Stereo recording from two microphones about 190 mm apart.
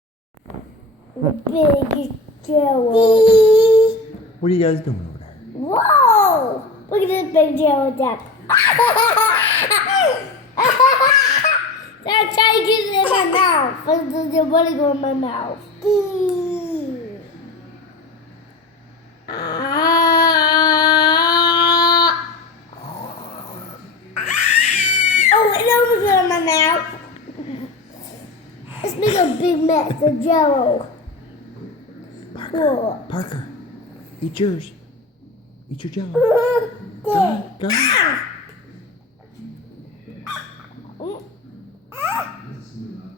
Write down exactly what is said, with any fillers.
Big jello. What are you guys doing over there? Whoa! Look at this big jello duck. I'm trying to get it in my mouth. But it want to go in my mouth. Ah. Oh, it almost got in my mouth. Let's make a big mess of jello. Parker, Whoa. Parker, eat yours. Eat your jello. Uh, go on, go on. Ah.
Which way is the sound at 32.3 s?
25° left (ahead or behind).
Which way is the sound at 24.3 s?
5° right (ahead or behind).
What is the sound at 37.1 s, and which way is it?
A child's voice, 25° left (ahead or behind).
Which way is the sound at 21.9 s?
20° left (ahead or behind).